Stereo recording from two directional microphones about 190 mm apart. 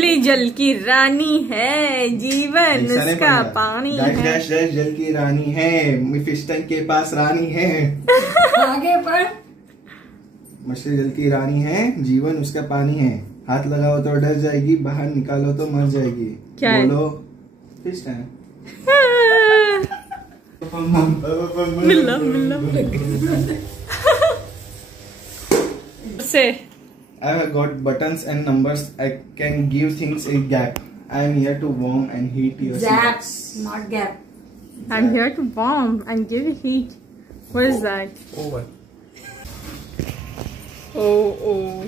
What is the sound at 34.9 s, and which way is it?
A woman's voice, 15° left (ahead or behind).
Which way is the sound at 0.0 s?
5° left (ahead or behind).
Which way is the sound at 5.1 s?
20° left (ahead or behind).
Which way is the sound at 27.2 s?
30° left (ahead or behind).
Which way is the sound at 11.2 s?
20° left (ahead or behind).